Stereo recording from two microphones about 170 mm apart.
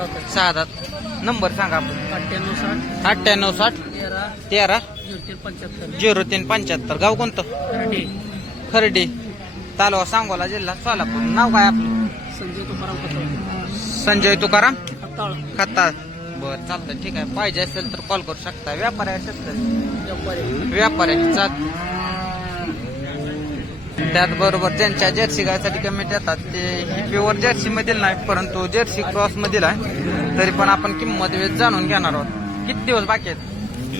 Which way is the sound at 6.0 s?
5° right (ahead or behind).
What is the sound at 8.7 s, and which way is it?
A man's voice, centre (ahead or behind).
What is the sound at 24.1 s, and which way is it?
Speech, 5° right (ahead or behind).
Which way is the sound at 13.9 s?
15° right (ahead or behind).